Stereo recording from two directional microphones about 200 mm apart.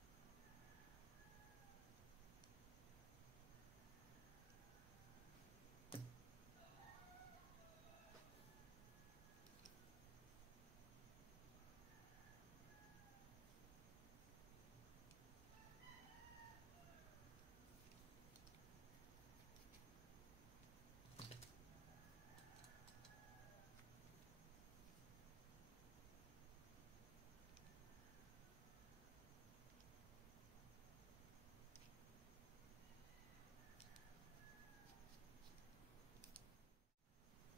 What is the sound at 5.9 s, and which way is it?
Tick-tock, 25° left (ahead or behind).